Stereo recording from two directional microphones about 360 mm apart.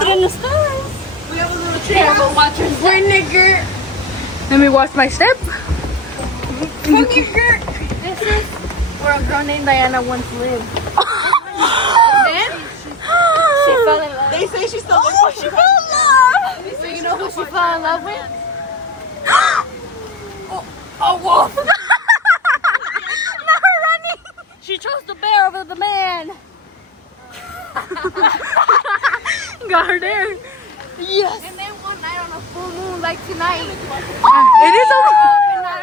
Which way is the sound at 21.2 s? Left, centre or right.
Centre.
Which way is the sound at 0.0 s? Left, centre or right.
Centre.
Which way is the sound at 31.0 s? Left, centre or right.
Centre.